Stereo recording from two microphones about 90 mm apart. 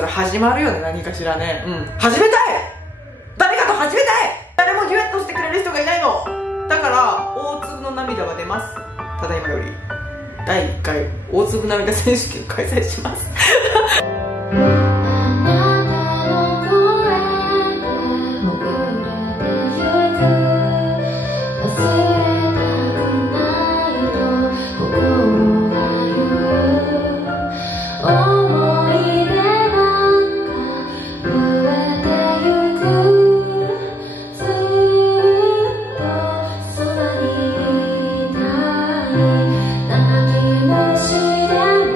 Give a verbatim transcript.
始まるよね、何かしらね。うん。始めたい！誰かと始めたい！誰もデュエットしてくれる人がいないの。だから、大粒の涙が出ます。ただいまより、だいいっかい、大粒涙選手権開催します。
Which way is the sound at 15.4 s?
20° left (ahead or behind).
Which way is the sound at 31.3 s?
20° left (ahead or behind).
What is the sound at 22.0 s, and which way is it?
Music, 20° left (ahead or behind).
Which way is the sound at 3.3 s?
15° left (ahead or behind).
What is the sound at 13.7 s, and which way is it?
Music, 10° left (ahead or behind).